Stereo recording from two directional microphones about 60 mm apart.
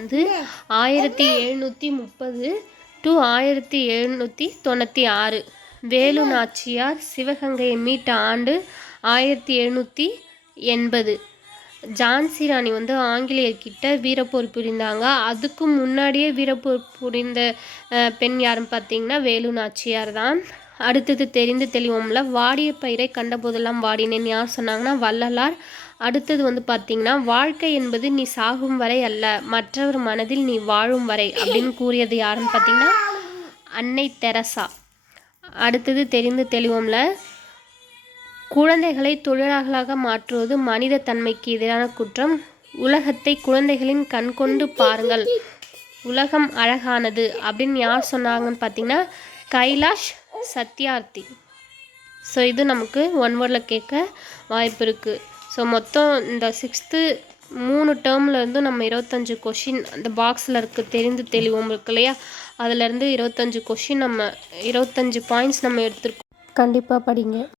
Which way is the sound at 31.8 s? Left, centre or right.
Centre.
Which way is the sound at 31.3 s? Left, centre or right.
Centre.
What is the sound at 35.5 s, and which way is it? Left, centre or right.
A woman's voice, right.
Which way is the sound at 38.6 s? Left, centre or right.
Right.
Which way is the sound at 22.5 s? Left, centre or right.
Centre.